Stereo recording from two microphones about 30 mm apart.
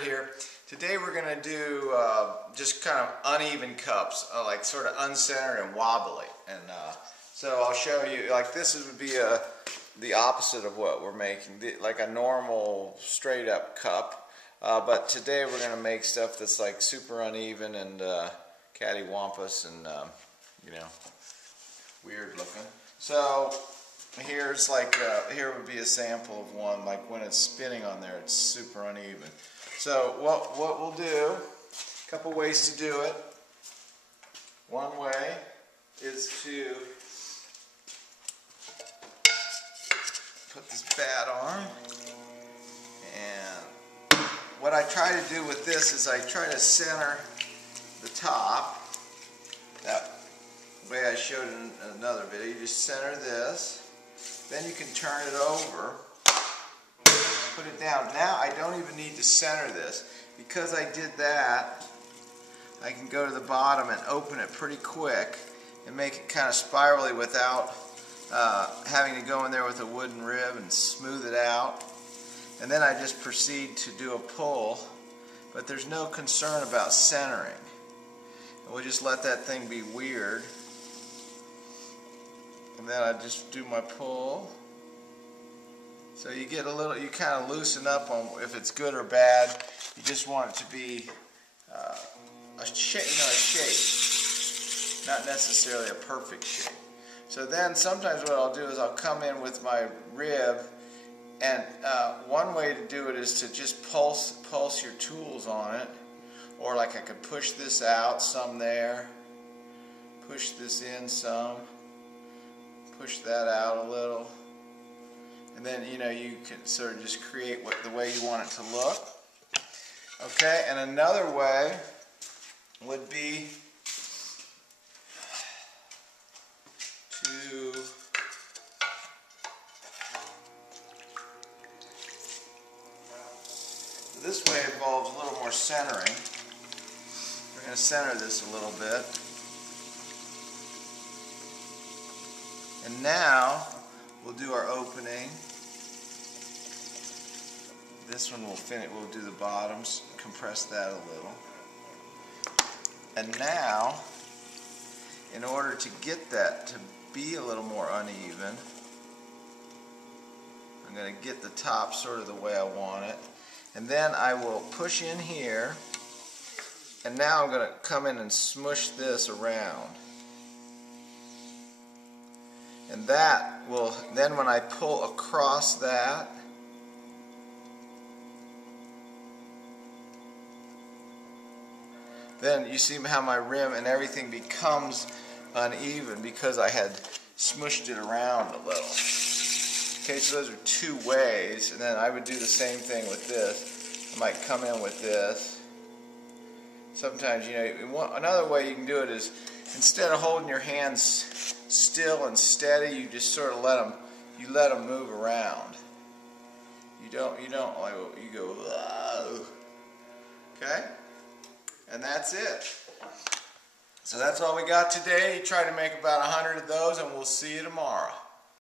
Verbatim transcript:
Here. Today we're going to do uh, just kind of uneven cups, uh, like sort of uncentered and wobbly. And uh, so I'll show you, like this would be a, the opposite of what we're making, the, like a normal straight up cup. Uh, but today we're going to make stuff that's like super uneven and uh, cattywampus and um, you know, weird looking. So here's like, uh, here would be a sample of one, like when it's spinning on there it's super uneven. So what, what we'll do, a couple ways to do it. One way is to put this bat on, and what I try to do with this is I try to center the top, that way I showed in another video. You just center this, then you can turn it over, put it down. Now I don't even need to center this. Because I did that, I can go to the bottom and open it pretty quick and make it kind of spirally without uh, having to go in there with a wooden rib and smooth it out. And then I just proceed to do a pull, but there's no concern about centering. And we'll just let that thing be weird. And then I just do my pull. So you get a little, you kind of loosen up on if it's good or bad. You just want it to be uh, a shape, you know, a shape, not necessarily a perfect shape. So then sometimes what I'll do is I'll come in with my rib, and uh, one way to do it is to just pulse, pulse your tools on it, or like I could push this out some there, push this in some, push that out a little. And then, you know, you can sort of just create what the way you want it to look. Okay, and another way would be to this way involves a little more centering. We're going to center this a little bit. And now we'll do our opening. This one we'll finish, we'll do the bottoms, compress that a little. And now, in order to get that to be a little more uneven, I'm going to get the top sort of the way I want it. And then I will push in here, and now I'm going to come in and smush this around. And that will, then when I pull across that, then you see how my rim and everything becomes uneven because I had smushed it around a little. Okay, so those are two ways, and then I would do the same thing with this. I might come in with this. Sometimes, you know, another way you can do it is instead of holding your hands still and steady, you just sort of let them, you let them move around. You don't, you don't, like, you go, whoa. Okay? And that's it. So that's all we got today. Try to make about a hundred of those, and we'll see you tomorrow.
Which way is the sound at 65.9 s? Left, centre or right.
Centre.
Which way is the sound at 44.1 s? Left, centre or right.
Centre.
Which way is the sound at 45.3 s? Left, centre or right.
Centre.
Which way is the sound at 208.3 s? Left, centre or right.
Left.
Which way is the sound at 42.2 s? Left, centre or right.
Centre.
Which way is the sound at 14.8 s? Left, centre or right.
Left.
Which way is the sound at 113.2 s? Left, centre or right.
Centre.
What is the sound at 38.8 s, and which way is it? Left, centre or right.
Dishes, centre.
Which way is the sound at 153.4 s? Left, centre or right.
Centre.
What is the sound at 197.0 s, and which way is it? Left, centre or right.
Speech, left.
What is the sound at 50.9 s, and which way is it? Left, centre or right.
Speech, centre.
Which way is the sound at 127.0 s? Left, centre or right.
Centre.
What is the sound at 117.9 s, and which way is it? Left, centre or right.
Rub, centre.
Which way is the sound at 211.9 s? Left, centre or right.
Centre.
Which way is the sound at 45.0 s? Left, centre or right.
Centre.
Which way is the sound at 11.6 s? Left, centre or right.
Left.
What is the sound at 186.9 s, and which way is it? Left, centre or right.
A man's voice, centre.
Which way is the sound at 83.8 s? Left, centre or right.
Centre.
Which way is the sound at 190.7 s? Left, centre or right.
Centre.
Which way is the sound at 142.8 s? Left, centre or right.
Centre.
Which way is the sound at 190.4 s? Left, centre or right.
Left.